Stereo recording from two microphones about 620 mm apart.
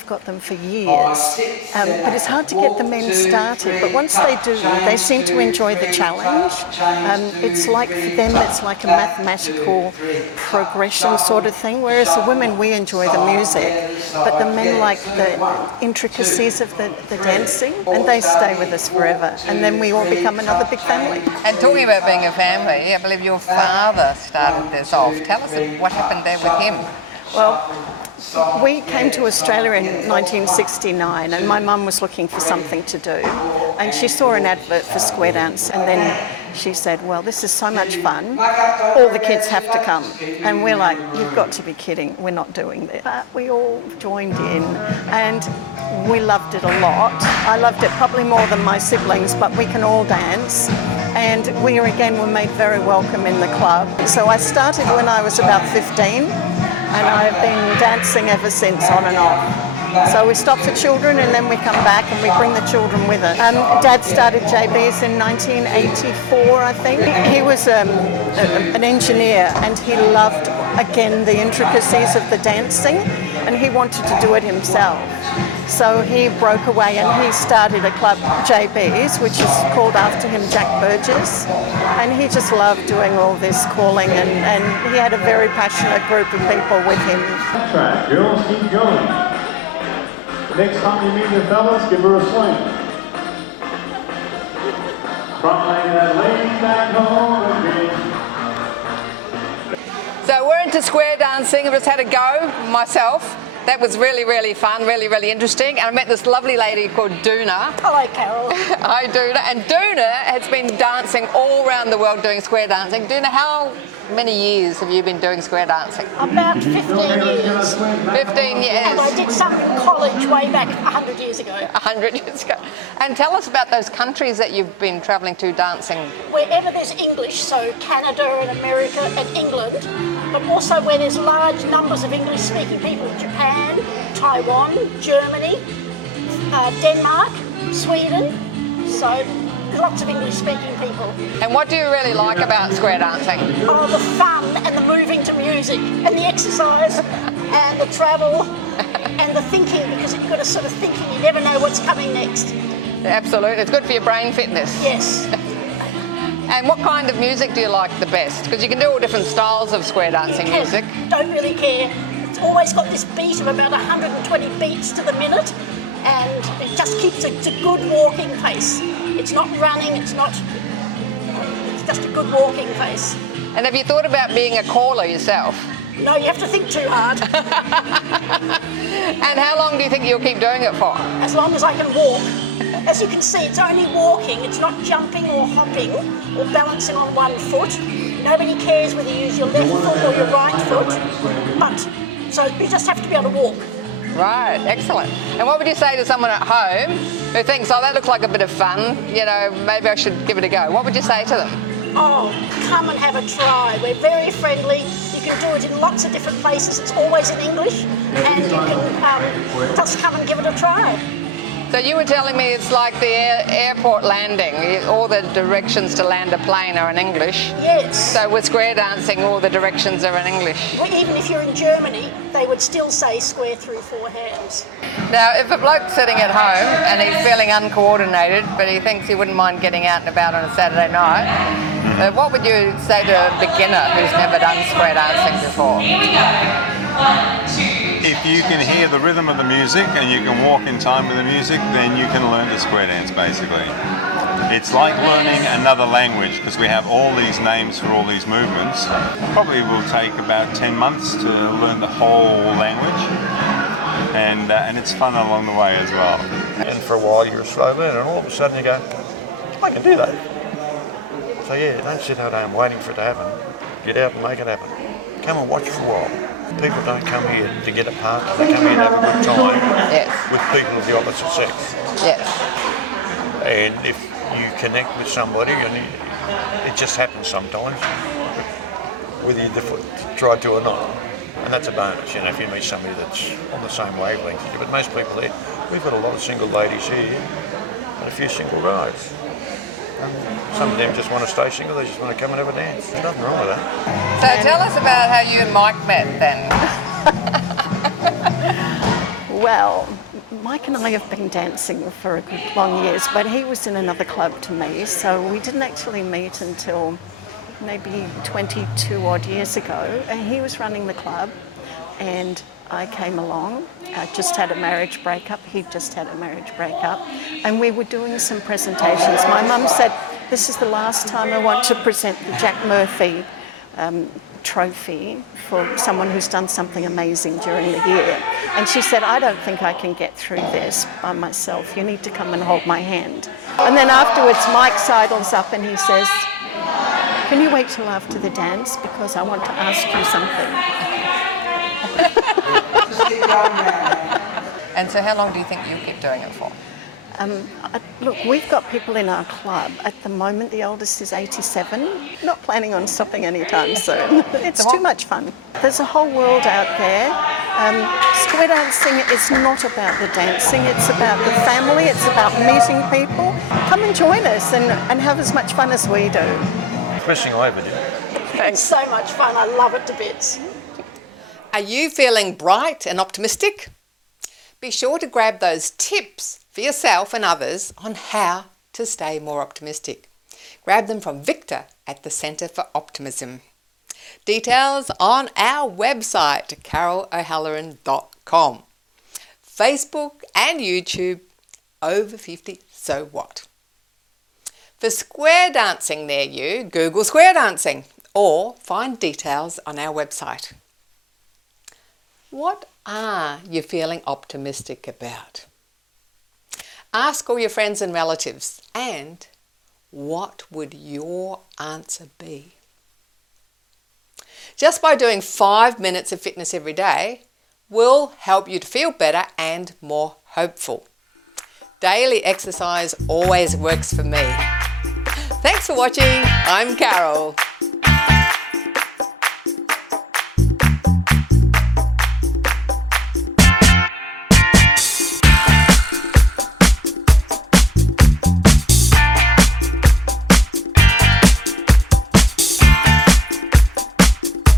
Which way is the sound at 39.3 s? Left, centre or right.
Left.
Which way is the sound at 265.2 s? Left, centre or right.
Left.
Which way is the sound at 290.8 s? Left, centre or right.
Left.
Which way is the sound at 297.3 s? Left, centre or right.
Right.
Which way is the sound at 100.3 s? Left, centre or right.
Right.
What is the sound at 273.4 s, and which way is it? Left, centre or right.
A man's voice, left.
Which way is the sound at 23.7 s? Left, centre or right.
Right.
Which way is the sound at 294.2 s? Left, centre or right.
Right.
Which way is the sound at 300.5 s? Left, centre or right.
Left.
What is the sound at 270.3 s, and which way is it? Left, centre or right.
A man's voice, left.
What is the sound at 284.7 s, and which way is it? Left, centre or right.
Speech, left.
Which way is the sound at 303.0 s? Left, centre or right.
Left.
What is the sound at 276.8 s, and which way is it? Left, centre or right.
A man's voice, left.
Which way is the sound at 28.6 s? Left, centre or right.
Left.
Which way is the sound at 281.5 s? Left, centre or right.
Left.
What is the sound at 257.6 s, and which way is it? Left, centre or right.
A man's voice, left.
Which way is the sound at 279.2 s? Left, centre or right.
Left.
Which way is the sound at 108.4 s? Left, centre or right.
Right.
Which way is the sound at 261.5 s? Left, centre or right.
Left.